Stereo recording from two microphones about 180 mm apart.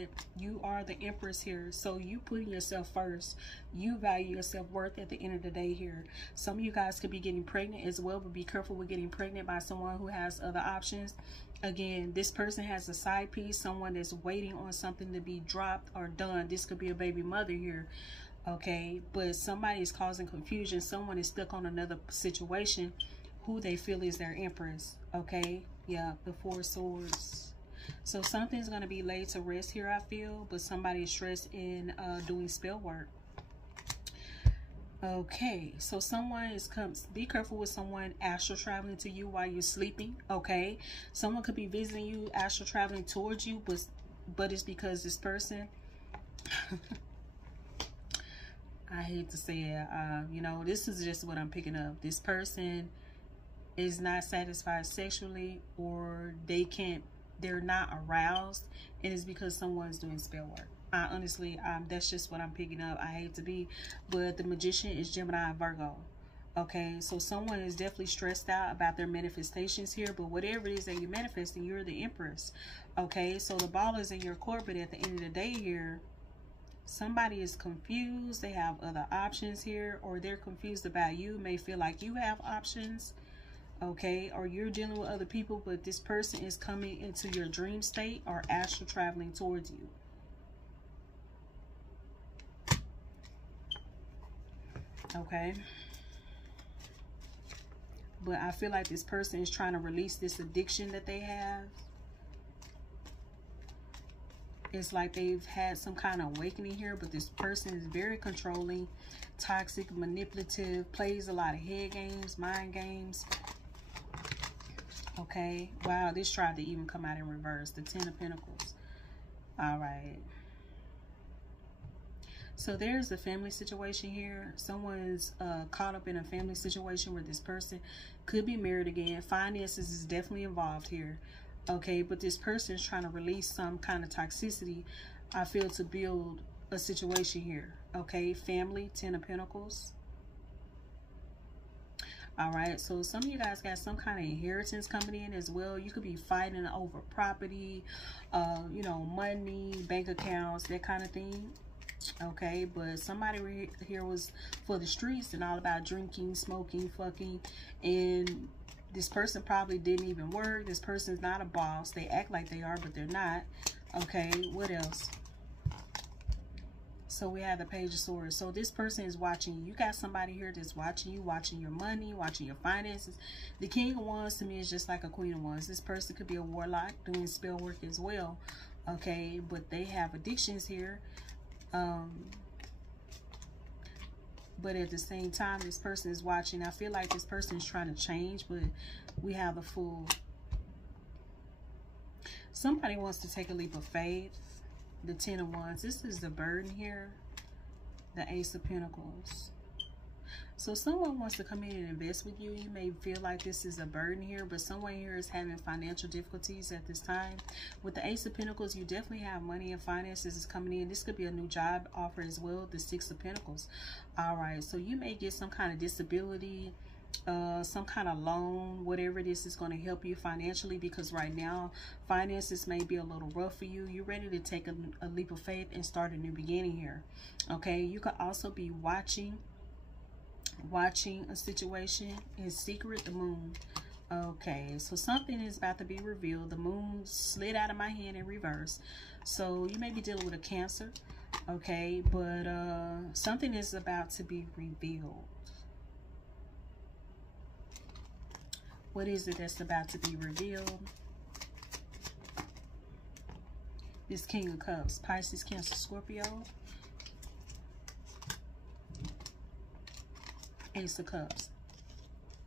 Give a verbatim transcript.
You are the empress here, so you putting yourself first. You value your self-worth at the end of the day here. Some of you guys could be getting pregnant as well, but be careful with getting pregnant by someone who has other options. Again, this person has a side piece, someone that's waiting on something to be dropped or done. This could be a baby mother here, okay? But somebody is causing confusion. Someone is stuck on another situation who they feel is their empress, okay? Yeah, the Four of Swords. So something's going to be laid to rest here, I feel, but somebody is stressed in uh, doing spell work. Okay, so someone is comes. Be careful with someone astral traveling to you while you're sleeping. Okay, someone could be visiting you, astral traveling towards you, but but it's because this person. I hate to say it. Uh, you know, this is just what I'm picking up. This person is not satisfied sexually, or they can't. They're not aroused, and it's because someone's doing spell work. I honestly, um, that's just what I'm picking up. I hate to be, but the Magician is Gemini and Virgo. Okay, so someone is definitely stressed out about their manifestations here, but whatever it is that you're manifesting, you're the Empress. Okay, so the ball is in your court, but at the end of the day here, somebody is confused. They have other options here, or they're confused about you. May feel like you have options. Okay, or you're dealing with other people, but this person is coming into your dream state or astral traveling towards you. Okay, but I feel like this person is trying to release this addiction that they have. It's like they've had some kind of awakening here, but this person is very controlling, toxic, manipulative, plays a lot of head games, mind games. Okay, wow, this tried to even come out in reverse, the Ten of Pentacles. All right. So there's a family situation here. Someone's uh, caught up in a family situation where this person could be married again. Finances is definitely involved here. Okay, but this person is trying to release some kind of toxicity, I feel, to build a situation here. Okay, family, Ten of Pentacles. All right, so some of you guys got some kind of inheritance coming in as well. You could be fighting over property, uh, you know, money, bank accounts, that kind of thing. Okay, but somebody here was for the streets and all about drinking, smoking, fucking, and this person probably didn't even work. This person's not a boss. They act like they are, but they're not. Okay, what else? So we have the Page of Swords. So this person is watching you. You got somebody here that's watching you, watching your money, watching your finances. The King of Wands to me is just like a Queen of Wands. This person could be a warlock doing spell work as well. Okay, but they have addictions here. Um, but at the same time, this person is watching. I feel like this person is trying to change, but we have the Fool. Somebody wants to take a leap of faith. The Ten of Wands. This is the burden here. The Ace of Pentacles. So someone wants to come in and invest with you. You may feel like this is a burden here, but someone here is having financial difficulties at this time. With the Ace of Pentacles, you definitely have money and finances is coming in. This could be a new job offer as well. The Six of Pentacles. All right, so you may get some kind of disability, uh some kind of loan, whatever it is is going to help you financially, because right now finances may be a little rough for you. You're ready to take a, a leap of faith and start a new beginning here. Okay, you could also be watching watching a situation in secret. The Moon. Okay, so something is about to be revealed. The Moon slid out of my hand in reverse, so you may be dealing with a Cancer. Okay, but uh something is about to be revealed. What is it that's about to be revealed? This King of Cups. Pisces, Cancer, Scorpio. Ace of Cups.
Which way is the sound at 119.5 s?
Centre (ahead or behind).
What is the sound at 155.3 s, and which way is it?
Speech, 5° left (ahead or behind).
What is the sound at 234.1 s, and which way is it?
Speech, centre (ahead or behind).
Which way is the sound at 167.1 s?
Centre (ahead or behind).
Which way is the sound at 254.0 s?
Centre (ahead or behind).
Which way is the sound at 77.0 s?
Centre (ahead or behind).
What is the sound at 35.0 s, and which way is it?
Speech, centre (ahead or behind).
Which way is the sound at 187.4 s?
25° left (ahead or behind).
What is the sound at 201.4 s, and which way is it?
A woman's voice, 5° right (ahead or behind).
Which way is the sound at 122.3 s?
Centre (ahead or behind).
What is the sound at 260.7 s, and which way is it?
Speech, centre (ahead or behind).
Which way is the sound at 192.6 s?
Centre (ahead or behind).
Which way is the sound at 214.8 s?
Centre (ahead or behind).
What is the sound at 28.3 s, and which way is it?
Speech, centre (ahead or behind).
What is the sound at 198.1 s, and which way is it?
A woman's voice, centre (ahead or behind).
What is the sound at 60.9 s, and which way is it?
A woman's voice, centre (ahead or behind).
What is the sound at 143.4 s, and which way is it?
Speech, centre (ahead or behind).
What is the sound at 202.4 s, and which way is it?
Speech, 25° right (ahead or behind).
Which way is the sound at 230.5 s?
Centre (ahead or behind).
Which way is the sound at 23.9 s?
Centre (ahead or behind).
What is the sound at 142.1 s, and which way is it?
Speech, centre (ahead or behind).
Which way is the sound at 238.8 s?
Centre (ahead or behind).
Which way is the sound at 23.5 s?
Centre (ahead or behind).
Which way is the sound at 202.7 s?
Centre (ahead or behind).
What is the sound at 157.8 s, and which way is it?
Speech, centre (ahead or behind).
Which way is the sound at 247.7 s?
25° right (ahead or behind).